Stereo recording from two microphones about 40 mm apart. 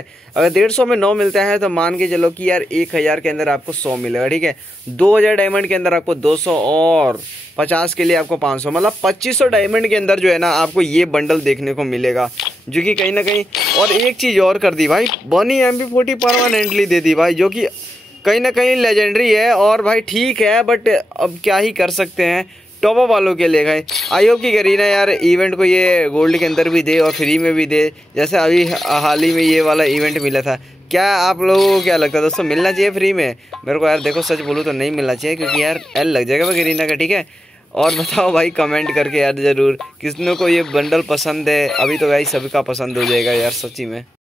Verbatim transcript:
अगर डेढ़ सौ में नौ मिलता है तो मान के चलो कि यार एक हज़ार के अंदर आपको सौ मिलेगा, ठीक है। दो हज़ार डायमंड के अंदर आपको दो सौ और पचास के लिए आपको पाँच सौ, मतलब पच्चीस सौ डायमंड के अंदर जो है ना आपको ये बंडल देखने को मिलेगा, जो कि कहीं ना कहीं। और एक चीज़ और कर दी भाई, बनी एम पी फोर्टी परमानेंटली दे दी भाई, जो कि कहीं ना कहीं लेजेंडरी है। और भाई ठीक है, बट अब क्या ही कर सकते हैं, टॉप अप वालों के लिए गए। आई होप कि करीना यार इवेंट को ये गोल्ड के अंदर भी दे और फ्री में भी दे, जैसे अभी हाल ही में ये वाला इवेंट मिला था। क्या आप लोगों को क्या लगता है दोस्तों, मिलना चाहिए फ्री में? मेरे को यार देखो सच बोलूँ तो नहीं मिलना चाहिए, क्योंकि यार एल लग जाएगा भाई करीना का, ठीक है। और बताओ भाई कमेंट करके यार ज़रूर किसने को ये बंडल पसंद है। अभी तो भाई सभी का पसंद हो जाएगा यार सच्ची में।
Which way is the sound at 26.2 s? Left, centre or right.
Centre.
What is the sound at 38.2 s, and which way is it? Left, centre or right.
Speech, centre.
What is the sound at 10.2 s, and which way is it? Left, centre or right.
Speech, centre.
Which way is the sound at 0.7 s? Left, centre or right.
Centre.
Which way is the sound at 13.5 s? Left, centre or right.
Centre.